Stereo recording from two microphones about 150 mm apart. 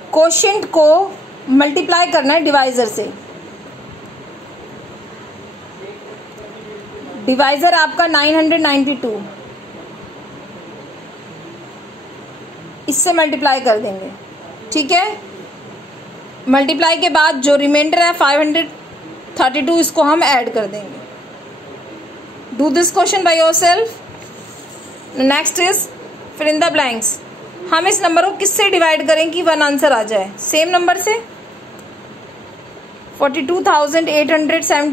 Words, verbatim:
Quotient को multiply करना है डिवाइजर से। डिवाइजर आपका नाइन हंड्रेड नाइन्टी टू, इससे मल्टीप्लाई कर देंगे, ठीक है। मल्टीप्लाई के बाद जो रिमाइंडर है फाइव हंड्रेड थर्टी टू, इसको हम ऐड कर देंगे। Do this question by yourself. Next is fill in the blanks. हम इस नंबर को किससे डिवाइड करें कि वन आंसर आ जाए? सेम नंबर से, forty two thousand eight hundred seventy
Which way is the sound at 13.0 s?
20° left (ahead or behind).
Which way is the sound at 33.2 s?
15° left (ahead or behind).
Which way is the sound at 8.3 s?
25° left (ahead or behind).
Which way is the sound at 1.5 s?
20° left (ahead or behind).